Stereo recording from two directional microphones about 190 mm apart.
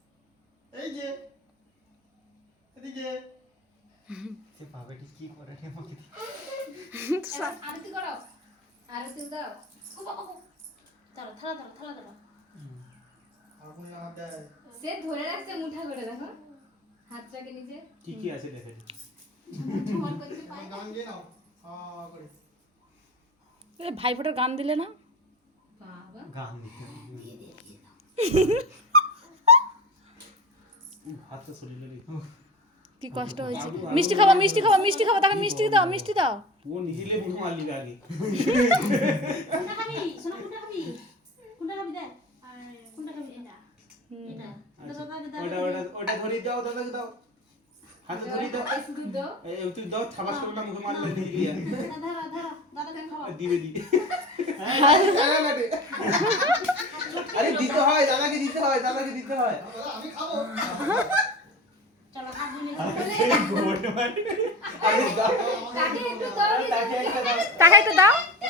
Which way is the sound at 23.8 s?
30° right (ahead or behind).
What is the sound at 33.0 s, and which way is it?
A woman's voice, 25° right (ahead or behind).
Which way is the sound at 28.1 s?
35° right (ahead or behind).